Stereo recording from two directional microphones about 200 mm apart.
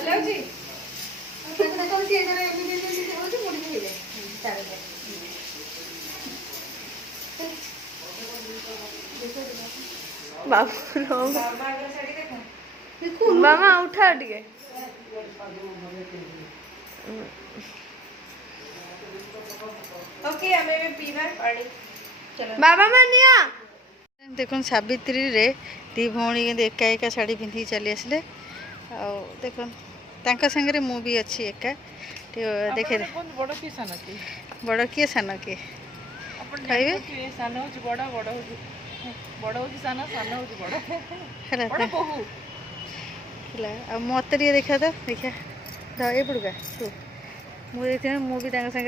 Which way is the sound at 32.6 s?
Centre (ahead or behind).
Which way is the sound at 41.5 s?
Centre (ahead or behind).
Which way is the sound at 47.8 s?
Centre (ahead or behind).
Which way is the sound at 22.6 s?
10° right (ahead or behind).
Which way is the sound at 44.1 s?
Centre (ahead or behind).